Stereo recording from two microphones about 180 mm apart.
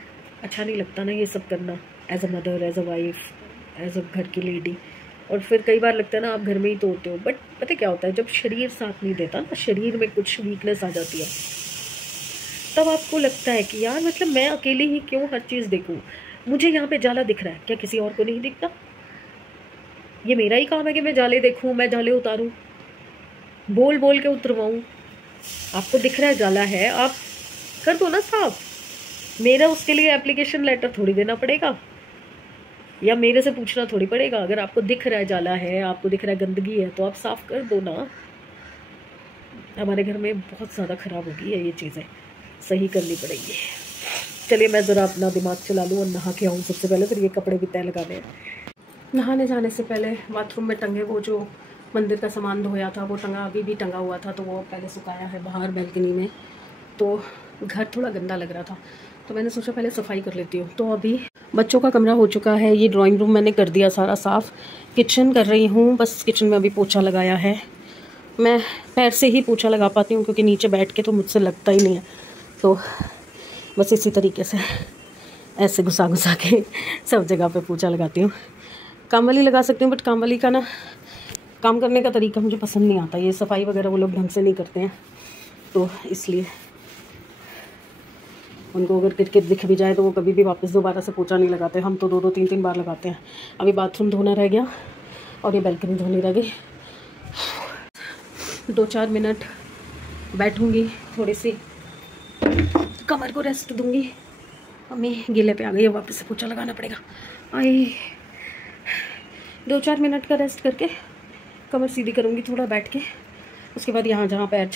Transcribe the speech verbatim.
अच्छा नहीं लगता ना ये सब करना, as a mother, as a wife, as a घर की लेडी। और फिर कई बार लगता है ना आप घर में ही तो होते हो, बट पता क्या होता है, जब शरीर साथ नहीं देता ना, शरीर में कुछ वीकनेस आ जाती है, तब आपको लगता है कि यार मतलब मैं अकेली ही क्यों हर चीज़ देखूं, मुझे यहाँ पे जाला दिख रहा है, क्या किसी और को नहीं दिखता? ये मेरा ही काम है कि मैं जाले देखूं, मैं जाले उतारूं, बोल बोल के उतरवाऊं। आपको दिख रहा है जाला है, आप कर दो ना साफ। मेरा उसके लिए एप्लीकेशन लेटर थोड़ी देना पड़ेगा, या मेरे से पूछना थोड़ी पड़ेगा। अगर आपको दिख रहा है जाला है, आपको दिख रहा है गंदगी है, तो आप साफ़ कर दो ना। हमारे घर में बहुत ज़्यादा ख़राब हो गई है ये चीज़ें, सही करनी पड़ेगी। चलिए मैं ज़रा अपना दिमाग चला लूँ और नहा के आऊँ सबसे पहले, फिर ये कपड़े भी तय लगाने हैं। नहाने जाने से पहले बाथरूम में टंगे वो जो मंदिर का सामान धोया था वो टंगा, अभी भी टंगा हुआ था, तो वो पहले सुखाया है बाहर बैल्कनी में। तो घर थोड़ा गंदा लग रहा था, तो मैंने सोचा पहले सफाई कर लेती हूँ। तो अभी बच्चों का कमरा हो चुका है, ये ड्राइंग रूम मैंने कर दिया सारा साफ़। किचन कर रही हूँ, बस किचन में अभी पोछा लगाया है। मैं पैर से ही पोछा लगा पाती हूँ क्योंकि नीचे बैठ के तो मुझसे लगता ही नहीं है, तो बस इसी तरीके से ऐसे घुसा घुसा के सब जगह पे पोछा लगाती हूँ। काम वाली लगा सकती हूँ, बट काम वाली का ना काम करने का तरीका मुझे पसंद नहीं आता। ये सफाई वगैरह वो लोग ढंग से नहीं करते हैं, तो इसलिए उनको अगर किरकिर दिख भी जाए तो वो कभी भी वापस दोबारा से पोछा नहीं लगाते। हम तो दो दो तीन तीन बार लगाते हैं। अभी बाथरूम धोना रह गया और ये बैल्कनी धोनी रह गई। दो चार मिनट बैठूंगी, थोड़ी सी कमर को रेस्ट दूंगी। मम्मी गीले पे आ गई है, वापस से पोछा लगाना पड़ेगा। आई दो चार मिनट का रेस्ट करके कमर सीधी करूंगी थोड़ा बैठ के, उसके बाद यहाँ जहाँ पैर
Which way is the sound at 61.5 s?
10° right (ahead or behind).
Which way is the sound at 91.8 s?
10° left (ahead or behind).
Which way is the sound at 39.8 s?
10° left (ahead or behind).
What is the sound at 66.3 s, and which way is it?
Speech, 10° right (ahead or behind).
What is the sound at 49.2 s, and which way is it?
A woman's voice, 10° left (ahead or behind).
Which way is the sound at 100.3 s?
Centre (ahead or behind).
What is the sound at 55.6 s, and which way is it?
Speech, 25° left (ahead or behind).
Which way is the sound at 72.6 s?
15° right (ahead or behind).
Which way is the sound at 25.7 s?
5° left (ahead or behind).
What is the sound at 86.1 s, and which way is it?
Speech, 5° left (ahead or behind).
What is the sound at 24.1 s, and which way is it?
Speech, 10° left (ahead or behind).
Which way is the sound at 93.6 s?
Centre (ahead or behind).